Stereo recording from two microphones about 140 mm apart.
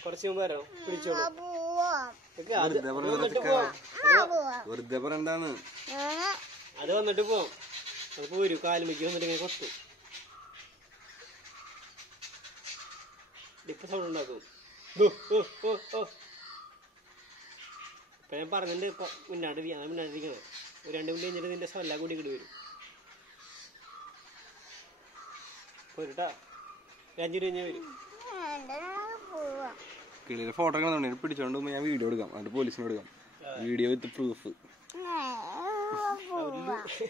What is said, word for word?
കുറച്ച് മുമ്പ് വരാം പിടിച്ചോളൂ. വെറുതെ പറയണ്ടാന്ന്. അത് വന്നിട്ട് പോവാം. അത് പോരും കാലുമിക്ക് വന്നിട്ട് ഇങ്ങനെ കൊത്തു. ഇപ്പൊ സൗണ്ട് ഉണ്ടാക്കും. ഇപ്പൊ ഞാൻ പറഞ്ഞിട്ട് ഇപ്പൊ മുന്നാണ്ടിരിക്കണം മുന്നാണ്ടിരിക്കണം. ഒരു രണ്ട് മിനിറ്റ് കഴിഞ്ഞിട്ട് നിന്റെ സ്വല്ല കൂടി ഇങ്ങോട്ട് വരും. പോരുട്ടാ അഞ്ചു കഴിഞ്ഞാൽ വരും. കിളിയുടെ ഫോട്ടോ ഒക്കെ പിടിച്ചോണ്ട് ഞാൻ വീഡിയോ എടുക്കാം. എന്നിട്ട് പോലീസിന് എടുക്കാം. Video with proof.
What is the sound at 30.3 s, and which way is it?
Speech, 25° right (ahead or behind).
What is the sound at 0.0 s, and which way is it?
Speech, 25° right (ahead or behind).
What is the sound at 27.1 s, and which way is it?
Speech, 55° right (ahead or behind).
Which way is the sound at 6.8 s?
65° right (ahead or behind).